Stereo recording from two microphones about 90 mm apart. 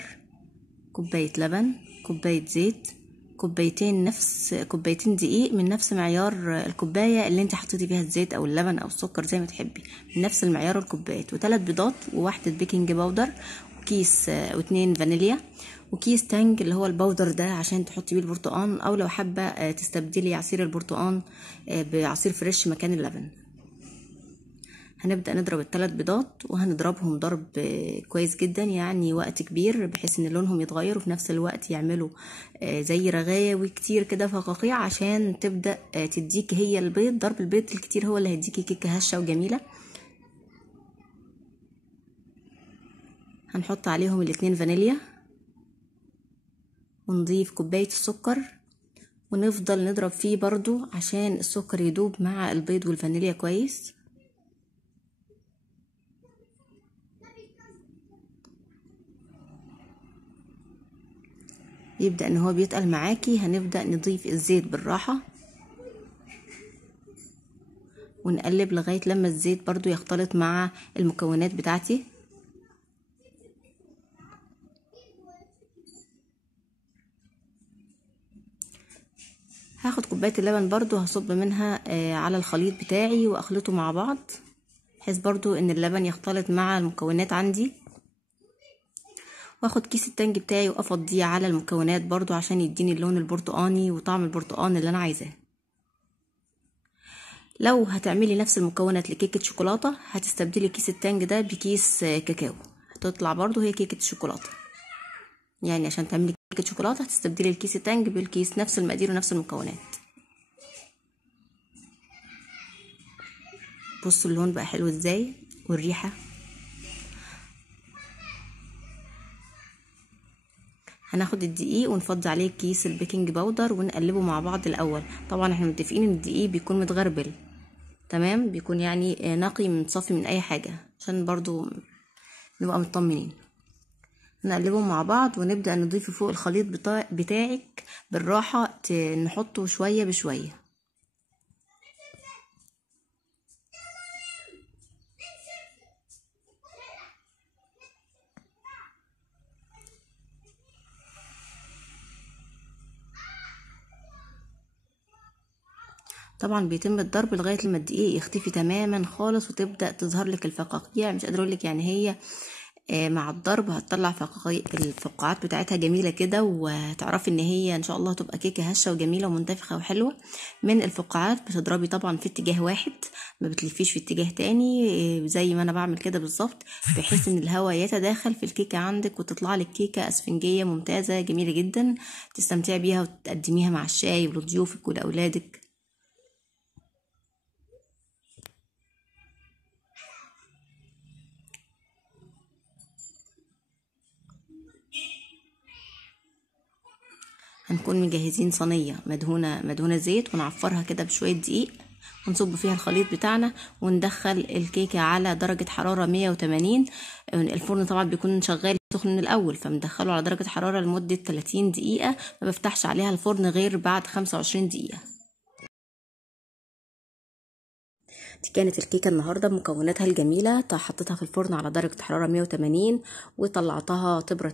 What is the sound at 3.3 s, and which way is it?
Speech, 15° right (ahead or behind).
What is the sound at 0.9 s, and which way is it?
Speech, 15° right (ahead or behind).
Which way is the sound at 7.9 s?
20° right (ahead or behind).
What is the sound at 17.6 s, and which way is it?
Speech, centre (ahead or behind).